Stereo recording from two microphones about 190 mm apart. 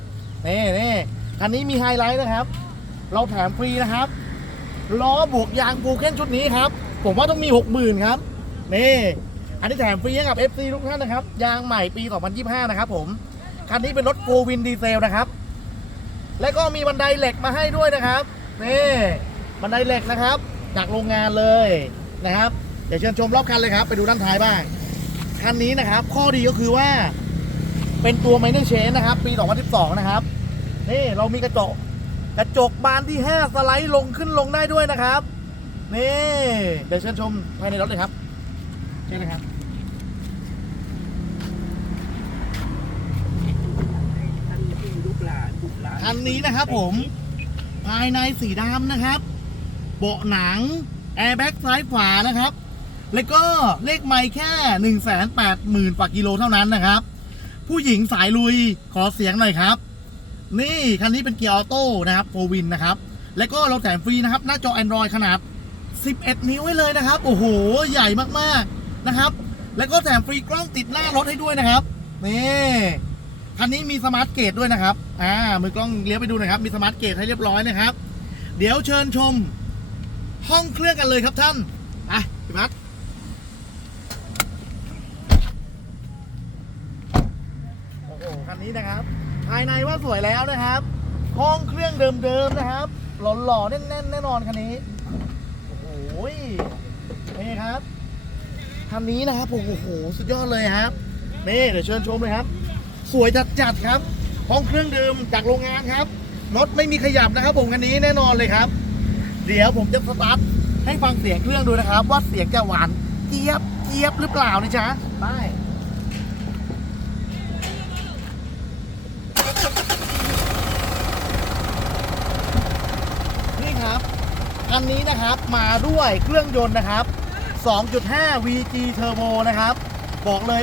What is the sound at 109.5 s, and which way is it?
Speech, 50° right (ahead or behind).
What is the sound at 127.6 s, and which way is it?
Speech, 5° right (ahead or behind).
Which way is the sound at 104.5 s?
55° right (ahead or behind).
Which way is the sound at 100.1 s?
50° left (ahead or behind).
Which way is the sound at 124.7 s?
30° left (ahead or behind).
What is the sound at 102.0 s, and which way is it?
Speech, 10° left (ahead or behind).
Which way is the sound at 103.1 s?
50° right (ahead or behind).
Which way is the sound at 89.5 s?
20° right (ahead or behind).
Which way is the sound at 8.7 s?
40° right (ahead or behind).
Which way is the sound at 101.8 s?
25° left (ahead or behind).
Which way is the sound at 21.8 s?
35° right (ahead or behind).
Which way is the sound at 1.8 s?
20° right (ahead or behind).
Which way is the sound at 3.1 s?
20° right (ahead or behind).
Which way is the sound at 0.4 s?
25° right (ahead or behind).